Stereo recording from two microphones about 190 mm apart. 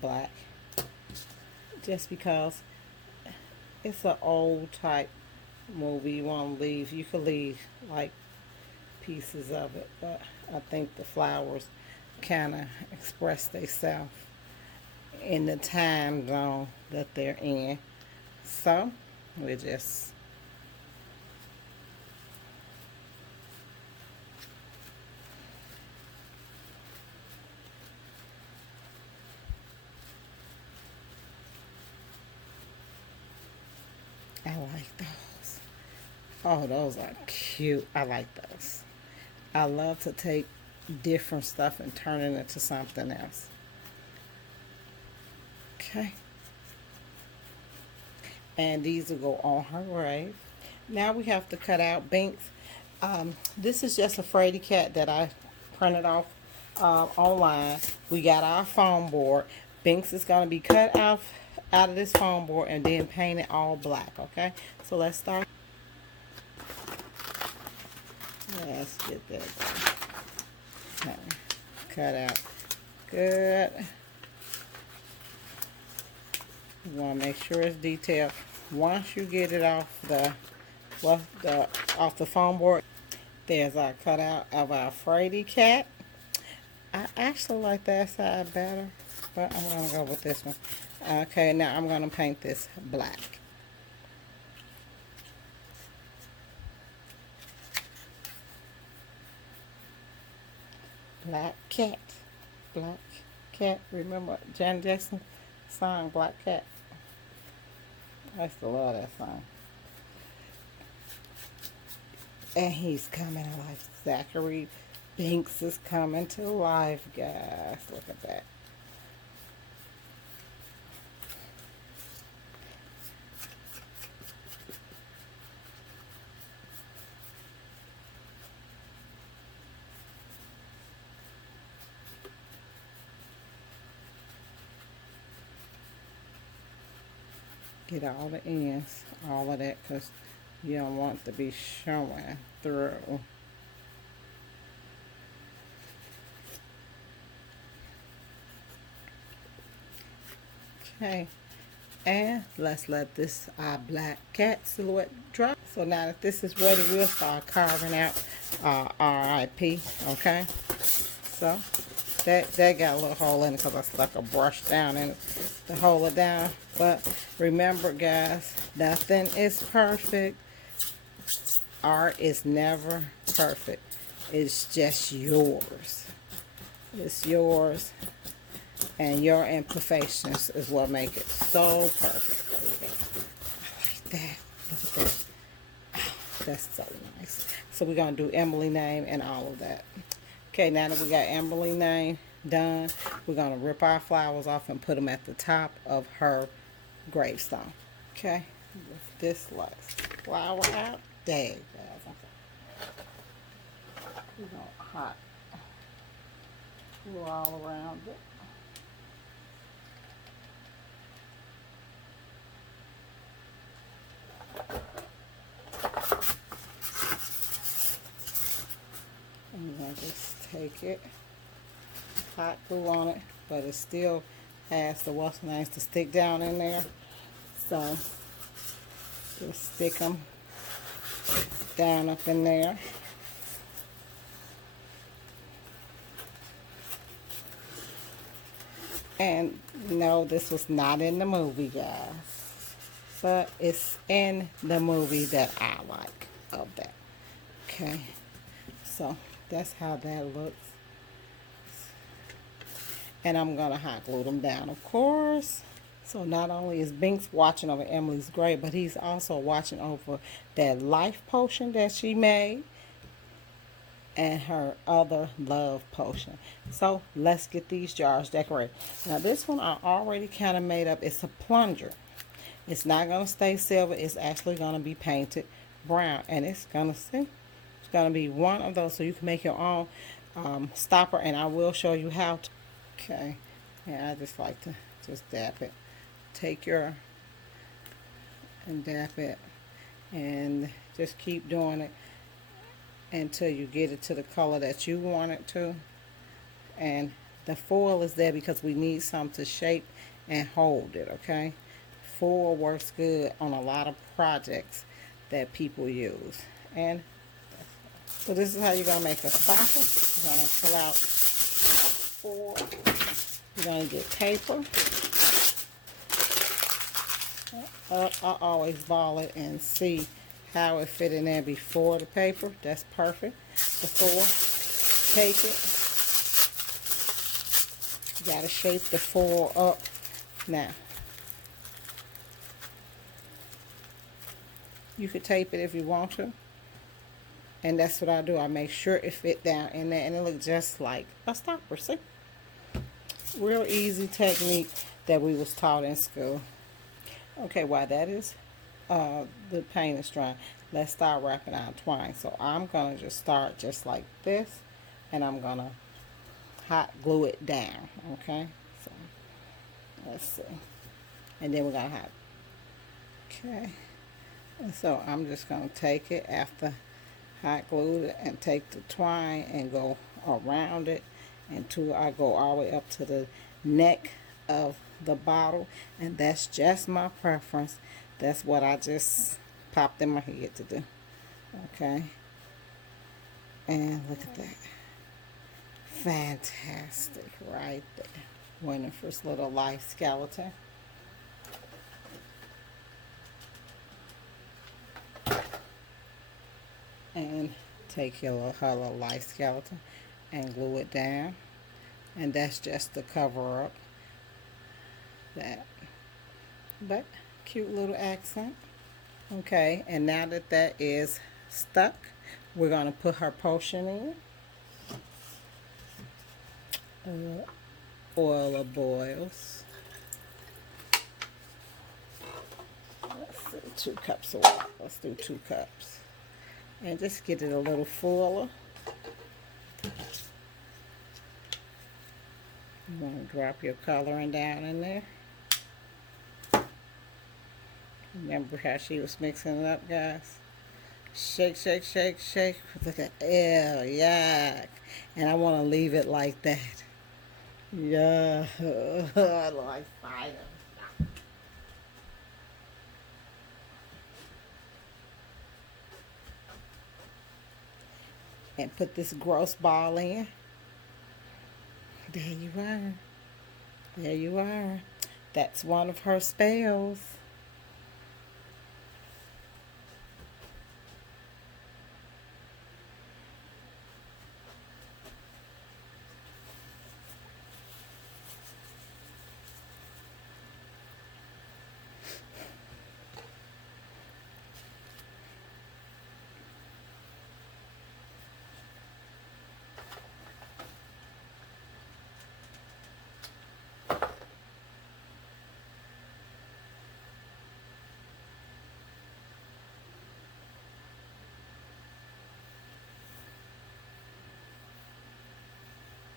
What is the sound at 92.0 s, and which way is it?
Speech, 55° left (ahead or behind).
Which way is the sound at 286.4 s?
55° left (ahead or behind).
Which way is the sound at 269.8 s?
40° left (ahead or behind).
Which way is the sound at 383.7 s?
70° left (ahead or behind).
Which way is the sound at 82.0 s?
40° left (ahead or behind).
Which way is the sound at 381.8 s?
70° left (ahead or behind).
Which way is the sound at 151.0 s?
60° left (ahead or behind).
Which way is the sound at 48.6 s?
60° left (ahead or behind).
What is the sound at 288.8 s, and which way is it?
Speech, 55° left (ahead or behind).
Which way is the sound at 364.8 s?
65° left (ahead or behind).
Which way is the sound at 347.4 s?
45° left (ahead or behind).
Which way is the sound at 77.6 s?
55° left (ahead or behind).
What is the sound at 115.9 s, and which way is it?
Speech, 50° left (ahead or behind).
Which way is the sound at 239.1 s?
45° left (ahead or behind).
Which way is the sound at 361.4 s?
45° left (ahead or behind).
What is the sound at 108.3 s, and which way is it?
Speech, 50° left (ahead or behind).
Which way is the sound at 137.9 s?
60° left (ahead or behind).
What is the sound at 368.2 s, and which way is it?
Speech, 65° left (ahead or behind).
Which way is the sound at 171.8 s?
60° left (ahead or behind).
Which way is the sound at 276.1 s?
45° left (ahead or behind).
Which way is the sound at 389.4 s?
50° left (ahead or behind).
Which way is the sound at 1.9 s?
50° left (ahead or behind).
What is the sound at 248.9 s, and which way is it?
Speech, 30° left (ahead or behind).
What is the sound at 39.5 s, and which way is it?
Speech, 50° left (ahead or behind).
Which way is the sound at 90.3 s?
60° left (ahead or behind).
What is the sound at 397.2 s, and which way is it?
Speech, 30° left (ahead or behind).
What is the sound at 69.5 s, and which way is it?
Pigeon, 5° left (ahead or behind).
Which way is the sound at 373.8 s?
70° left (ahead or behind).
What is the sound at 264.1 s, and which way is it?
Speech, 45° left (ahead or behind).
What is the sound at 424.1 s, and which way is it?
Speech, 40° left (ahead or behind).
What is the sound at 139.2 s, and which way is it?
Speech, 55° left (ahead or behind).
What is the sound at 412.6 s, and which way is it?
Speech, 55° left (ahead or behind).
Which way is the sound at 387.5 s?
50° left (ahead or behind).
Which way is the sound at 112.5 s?
50° left (ahead or behind).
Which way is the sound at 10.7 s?
50° left (ahead or behind).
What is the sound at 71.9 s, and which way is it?
Speech, 50° left (ahead or behind).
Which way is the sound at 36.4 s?
50° left (ahead or behind).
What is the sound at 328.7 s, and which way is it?
Speech, 45° left (ahead or behind).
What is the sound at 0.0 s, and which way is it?
Speech, 60° left (ahead or behind).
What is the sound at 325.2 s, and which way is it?
Frying, 60° left (ahead or behind).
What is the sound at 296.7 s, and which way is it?
Speech, 55° left (ahead or behind).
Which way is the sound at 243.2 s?
45° left (ahead or behind).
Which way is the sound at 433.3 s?
65° left (ahead or behind).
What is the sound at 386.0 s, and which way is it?
Speech, 70° left (ahead or behind).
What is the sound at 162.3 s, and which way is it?
Speech, 55° left (ahead or behind).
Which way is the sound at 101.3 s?
45° left (ahead or behind).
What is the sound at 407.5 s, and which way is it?
Speech, 55° left (ahead or behind).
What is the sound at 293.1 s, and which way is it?
Speech, 55° left (ahead or behind).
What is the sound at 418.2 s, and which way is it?
Speech, 50° left (ahead or behind).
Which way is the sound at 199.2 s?
50° left (ahead or behind).